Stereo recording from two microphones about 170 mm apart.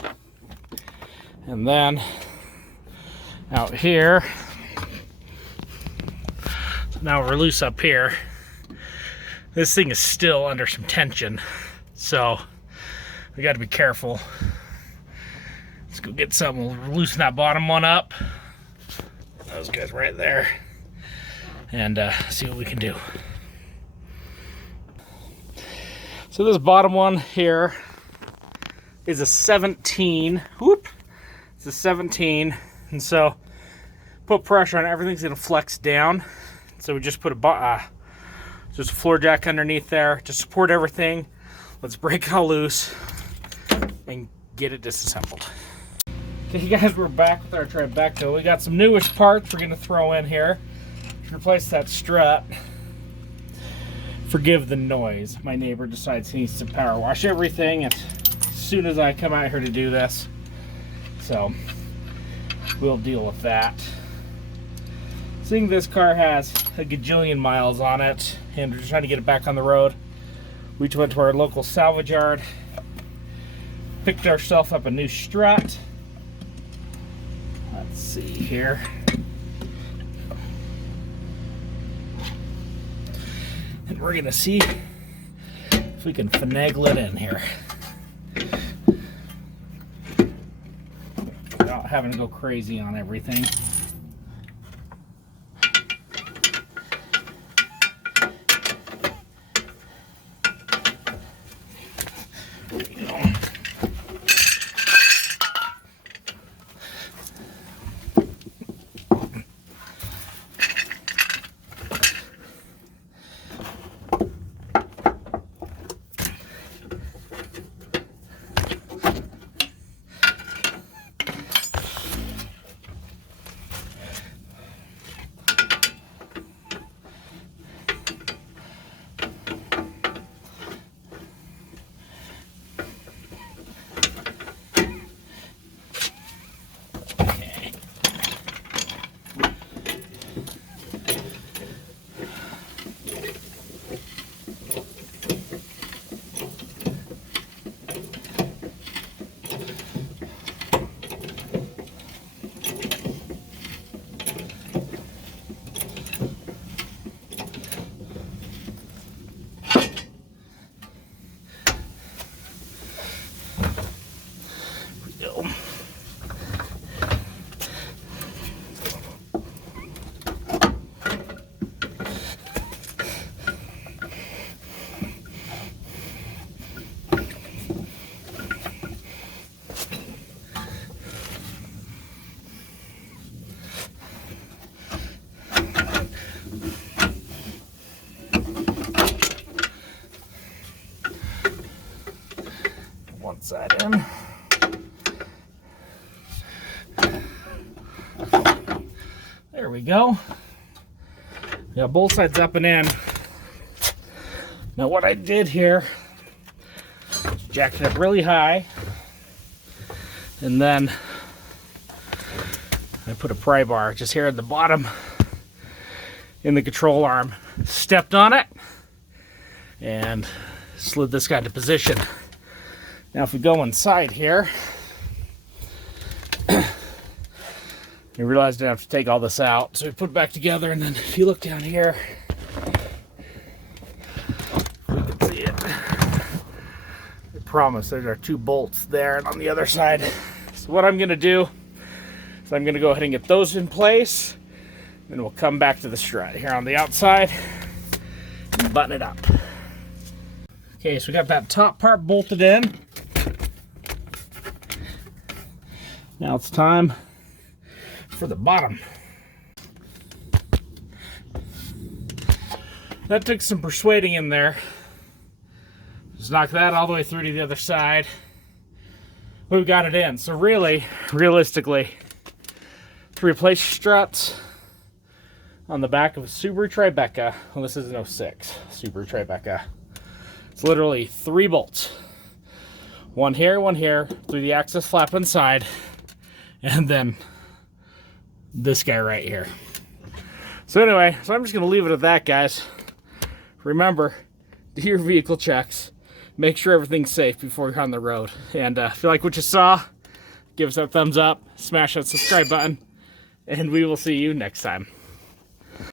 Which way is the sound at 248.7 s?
10° left (ahead or behind).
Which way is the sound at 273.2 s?
10° right (ahead or behind).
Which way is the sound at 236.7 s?
10° right (ahead or behind).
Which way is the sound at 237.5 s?
10° right (ahead or behind).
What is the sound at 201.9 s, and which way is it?
Speech, 75° right (ahead or behind).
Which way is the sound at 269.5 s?
25° right (ahead or behind).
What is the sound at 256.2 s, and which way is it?
Speech, 30° right (ahead or behind).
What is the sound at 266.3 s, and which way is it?
Speech, 15° right (ahead or behind).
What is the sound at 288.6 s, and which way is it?
Speech, 20° right (ahead or behind).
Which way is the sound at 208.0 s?
5° right (ahead or behind).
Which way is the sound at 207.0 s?
20° right (ahead or behind).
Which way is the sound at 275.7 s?
10° right (ahead or behind).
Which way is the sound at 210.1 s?
5° right (ahead or behind).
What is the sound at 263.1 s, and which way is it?
Speech, 20° right (ahead or behind).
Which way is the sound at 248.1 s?
5° right (ahead or behind).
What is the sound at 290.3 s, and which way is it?
Speech, 15° right (ahead or behind).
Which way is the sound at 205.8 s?
20° right (ahead or behind).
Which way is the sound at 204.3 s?
20° right (ahead or behind).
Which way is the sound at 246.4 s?
5° right (ahead or behind).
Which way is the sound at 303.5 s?
10° right (ahead or behind).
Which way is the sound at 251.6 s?
60° right (ahead or behind).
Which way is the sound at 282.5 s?
25° right (ahead or behind).